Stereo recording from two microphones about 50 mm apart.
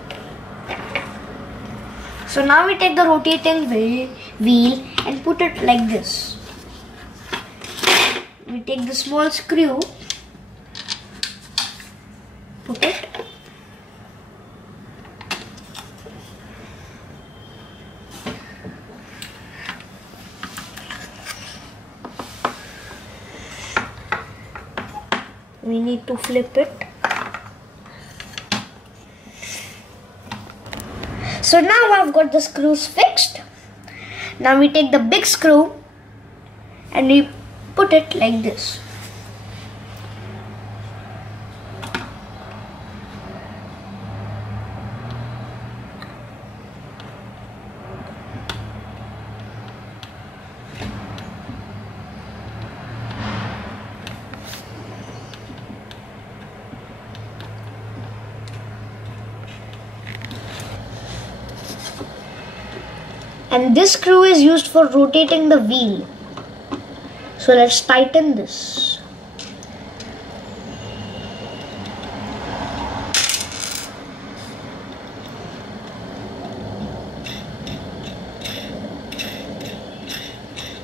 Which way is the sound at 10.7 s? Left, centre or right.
Centre.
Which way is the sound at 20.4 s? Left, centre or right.
Centre.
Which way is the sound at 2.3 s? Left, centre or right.
Centre.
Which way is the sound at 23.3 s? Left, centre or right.
Centre.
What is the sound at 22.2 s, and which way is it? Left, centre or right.
Chopping, centre.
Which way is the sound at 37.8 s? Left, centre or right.
Centre.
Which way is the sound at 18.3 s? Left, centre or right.
Centre.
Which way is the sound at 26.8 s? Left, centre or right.
Centre.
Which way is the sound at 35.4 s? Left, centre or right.
Centre.